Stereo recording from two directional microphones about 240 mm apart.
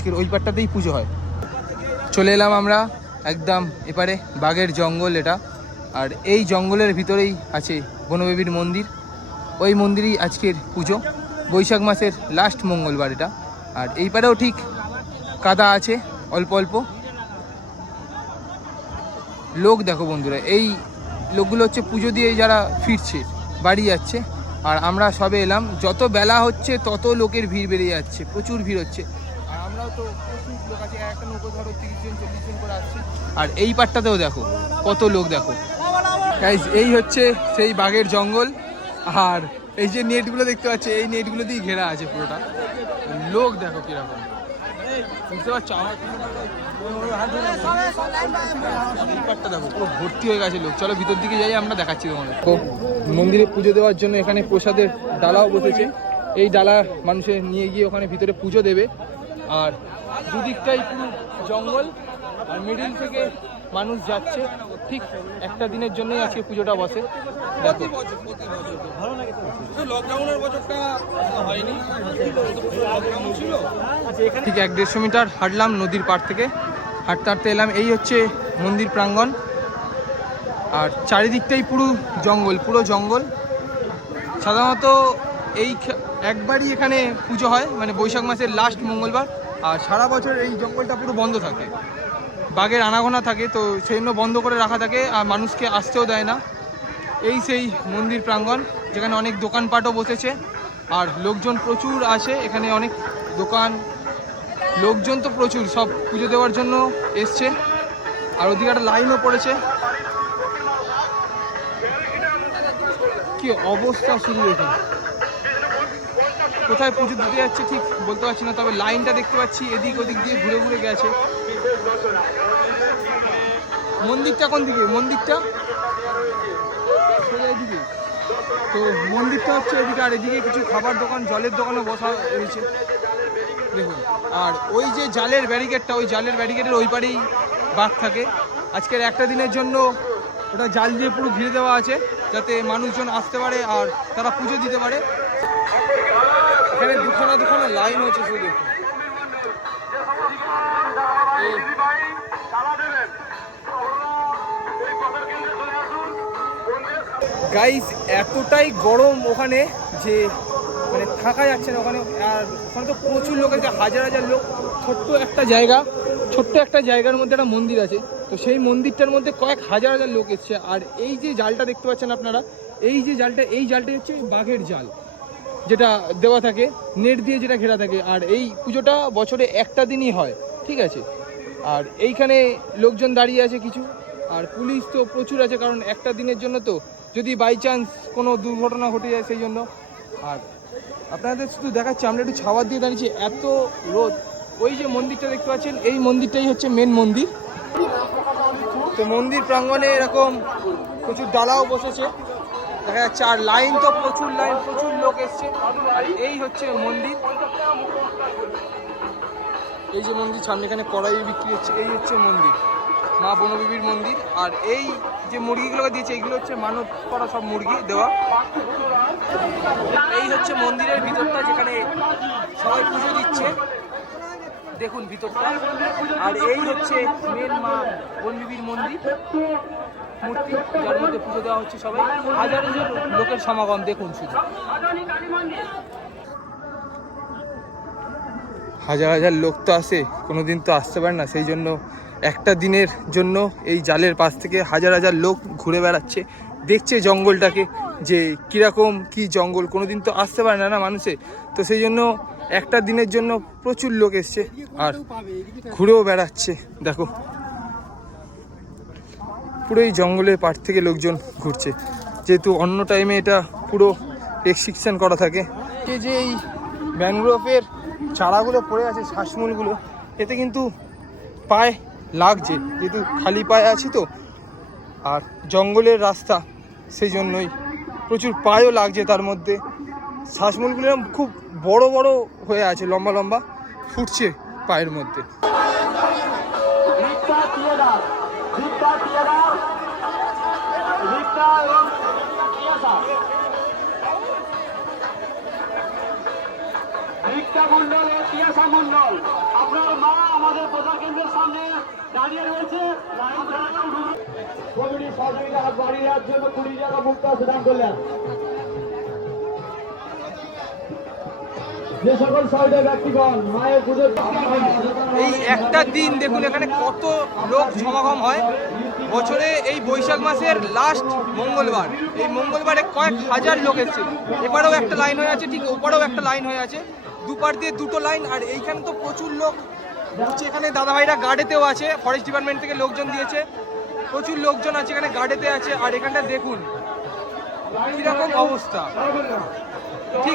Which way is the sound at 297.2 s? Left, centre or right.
Right.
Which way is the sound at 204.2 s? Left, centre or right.
Centre.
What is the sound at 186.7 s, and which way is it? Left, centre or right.
Speech, right.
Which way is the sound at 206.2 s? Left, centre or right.
Centre.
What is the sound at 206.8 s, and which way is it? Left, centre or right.
A man's voice, right.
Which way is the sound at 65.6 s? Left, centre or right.
Centre.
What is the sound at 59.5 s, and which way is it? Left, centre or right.
A man's voice, centre.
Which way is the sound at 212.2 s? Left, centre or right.
Right.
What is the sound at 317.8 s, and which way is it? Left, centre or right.
A man's voice, centre.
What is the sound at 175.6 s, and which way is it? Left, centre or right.
A man's voice, centre.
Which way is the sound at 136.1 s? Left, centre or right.
Centre.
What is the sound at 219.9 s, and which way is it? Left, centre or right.
A man's voice, right.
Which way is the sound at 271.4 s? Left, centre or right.
Centre.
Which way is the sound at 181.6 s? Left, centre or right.
Centre.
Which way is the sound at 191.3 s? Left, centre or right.
Centre.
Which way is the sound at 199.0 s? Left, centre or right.
Centre.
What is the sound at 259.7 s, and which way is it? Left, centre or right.
Speech, centre.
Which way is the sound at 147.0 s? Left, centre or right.
Right.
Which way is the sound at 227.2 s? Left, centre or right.
Centre.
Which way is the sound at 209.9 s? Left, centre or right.
Centre.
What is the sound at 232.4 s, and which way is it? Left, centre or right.
Speech, centre.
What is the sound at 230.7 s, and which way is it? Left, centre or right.
Speech, centre.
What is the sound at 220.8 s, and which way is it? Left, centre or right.
Speech, centre.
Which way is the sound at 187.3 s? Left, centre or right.
Centre.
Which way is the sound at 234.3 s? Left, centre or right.
Right.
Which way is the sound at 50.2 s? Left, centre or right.
Centre.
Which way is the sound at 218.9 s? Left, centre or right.
Right.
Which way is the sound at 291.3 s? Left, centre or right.
Centre.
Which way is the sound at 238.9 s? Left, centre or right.
Centre.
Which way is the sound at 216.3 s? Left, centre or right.
Centre.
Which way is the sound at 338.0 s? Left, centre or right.
Centre.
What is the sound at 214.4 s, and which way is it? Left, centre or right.
Speech, centre.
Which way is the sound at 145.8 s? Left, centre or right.
Right.